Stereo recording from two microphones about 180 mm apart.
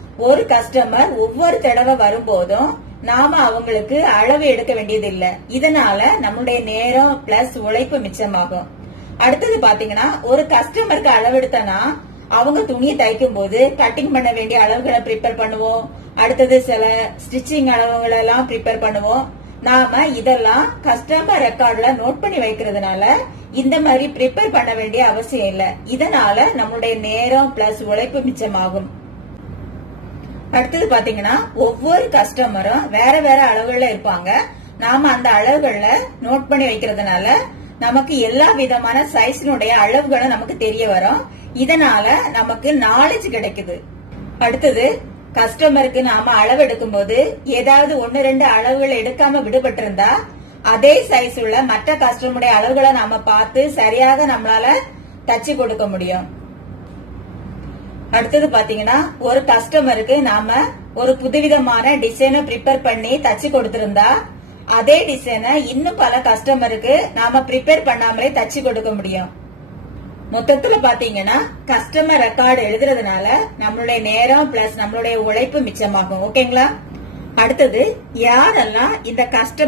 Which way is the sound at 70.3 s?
60° left (ahead or behind).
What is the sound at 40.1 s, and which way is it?
A woman's voice, 60° left (ahead or behind).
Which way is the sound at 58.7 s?
50° left (ahead or behind).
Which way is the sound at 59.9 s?
50° left (ahead or behind).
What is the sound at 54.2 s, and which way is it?
A woman's voice, 55° left (ahead or behind).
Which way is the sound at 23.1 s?
55° left (ahead or behind).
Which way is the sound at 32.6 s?
65° left (ahead or behind).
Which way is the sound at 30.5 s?
55° left (ahead or behind).